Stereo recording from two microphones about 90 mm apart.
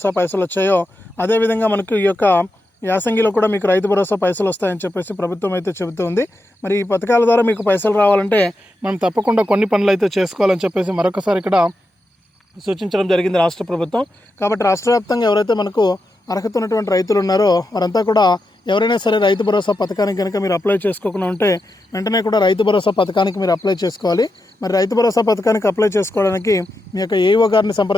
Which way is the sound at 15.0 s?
50° left (ahead or behind).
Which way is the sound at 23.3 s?
45° left (ahead or behind).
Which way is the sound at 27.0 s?
60° left (ahead or behind).